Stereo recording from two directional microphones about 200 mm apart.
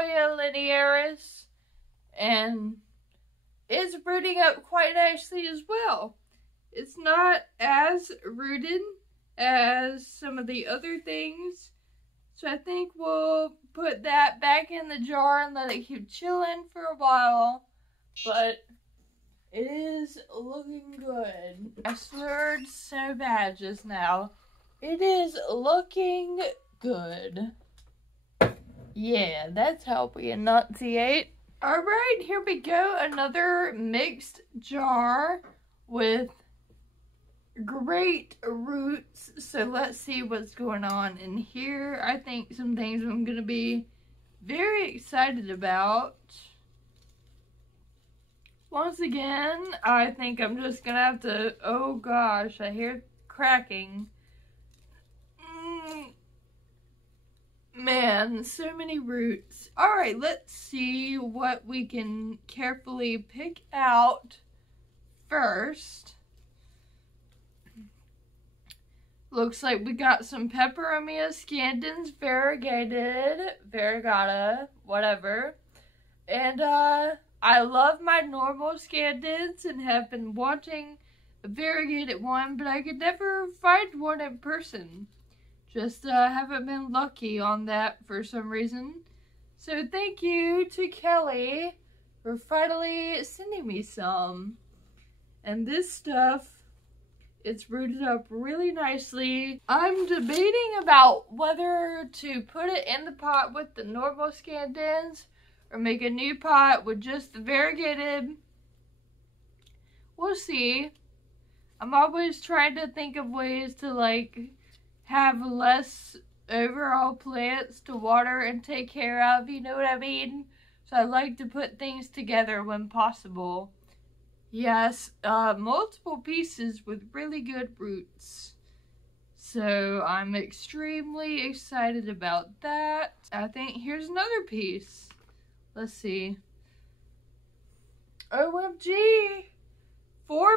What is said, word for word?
linearis, and it's rooting up quite nicely as well. It's not as rooted as some of the other things, so I think we'll put that back in the jar and let it keep chilling for a while, but it is looking good. I slurred so bad just now. It is looking good. Yeah, that's how we enunciate. Alright, here we go. Another mixed jar with great roots. So let's see what's going on in here. I think some things I'm going to be very excited about. Once again, I think I'm just going to have to... Oh gosh, I hear cracking. Mm. Man, so many roots. Alright, let's see what we can carefully pick out first. Looks like we got some Peperomia scandens, variegated, variegata, whatever. And uh, I love my normal scandens and have been wanting a variegated one, but I could never find one in person. Just uh, haven't been lucky on that for some reason. So thank you to Kelly for finally sending me some. And this stuff, it's rooted up really nicely. I'm debating about whether to put it in the pot with the normal scandens or make a new pot with just the variegated. We'll see. I'm always trying to think of ways to like have less overall plants to water and take care of, you know what I mean? So I like to put things together when possible. Yes, uh, multiple pieces with really good roots. So I'm extremely excited about that. I think here's another piece. Let's see. O M G! Four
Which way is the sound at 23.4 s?
5° right (ahead or behind).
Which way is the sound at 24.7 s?
10° left (ahead or behind).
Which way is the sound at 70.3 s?
5° right (ahead or behind).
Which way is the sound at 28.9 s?
25° left (ahead or behind).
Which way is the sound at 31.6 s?
5° right (ahead or behind).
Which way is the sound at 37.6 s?
15° right (ahead or behind).